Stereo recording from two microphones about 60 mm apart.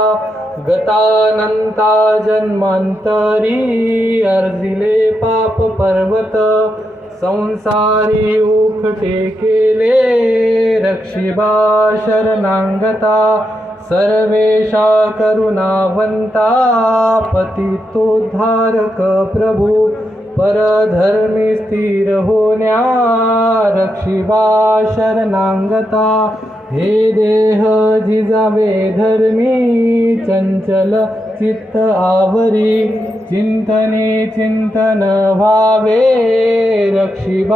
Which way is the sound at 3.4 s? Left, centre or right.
Right.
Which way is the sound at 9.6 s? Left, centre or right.
Right.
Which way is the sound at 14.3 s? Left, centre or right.
Right.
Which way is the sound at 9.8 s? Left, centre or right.
Centre.